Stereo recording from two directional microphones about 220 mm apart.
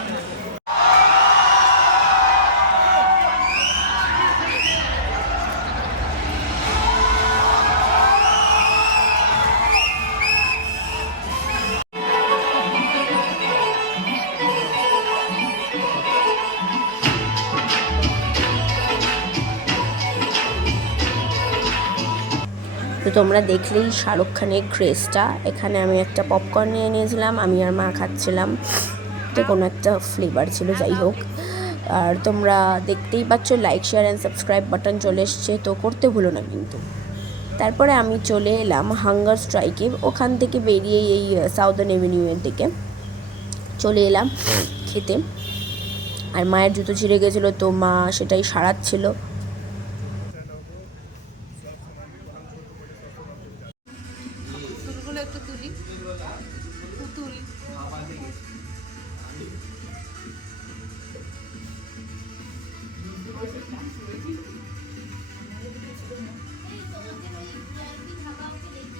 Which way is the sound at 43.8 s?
20° right (ahead or behind).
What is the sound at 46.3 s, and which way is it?
Speech, 20° right (ahead or behind).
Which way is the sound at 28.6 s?
5° right (ahead or behind).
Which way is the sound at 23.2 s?
30° right (ahead or behind).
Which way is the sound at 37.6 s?
20° right (ahead or behind).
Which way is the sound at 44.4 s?
5° right (ahead or behind).